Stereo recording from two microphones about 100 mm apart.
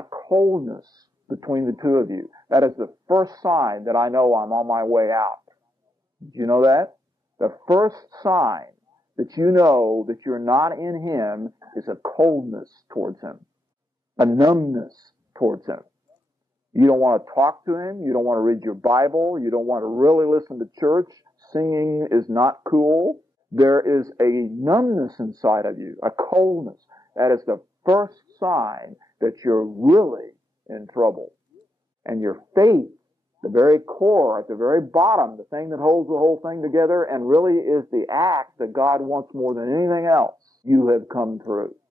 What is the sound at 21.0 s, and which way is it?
Speech, 40° right (ahead or behind).